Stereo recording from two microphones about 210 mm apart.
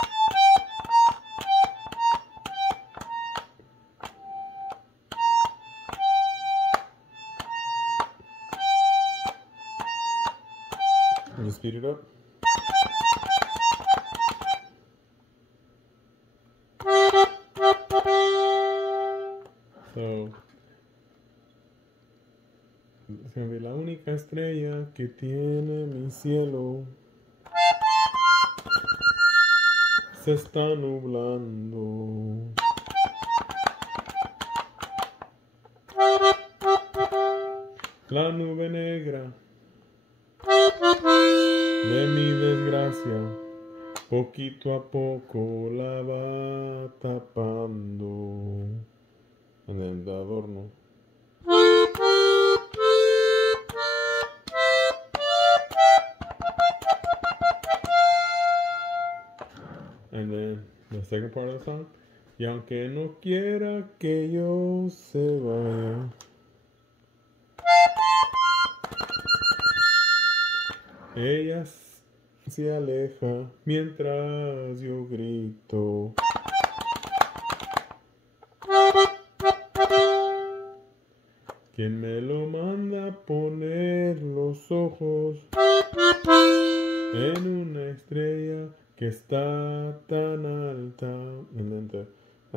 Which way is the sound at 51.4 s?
5° right (ahead or behind).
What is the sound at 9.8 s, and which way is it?
Music, 5° left (ahead or behind).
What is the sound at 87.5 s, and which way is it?
Speech, 45° right (ahead or behind).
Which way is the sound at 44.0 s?
40° right (ahead or behind).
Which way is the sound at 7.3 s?
5° left (ahead or behind).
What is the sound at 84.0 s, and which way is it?
Speech, 30° right (ahead or behind).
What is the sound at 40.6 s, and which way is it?
Accordion, 5° right (ahead or behind).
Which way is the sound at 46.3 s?
40° right (ahead or behind).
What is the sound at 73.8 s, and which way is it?
Mantra, 45° right (ahead or behind).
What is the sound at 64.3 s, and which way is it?
Mantra, 25° right (ahead or behind).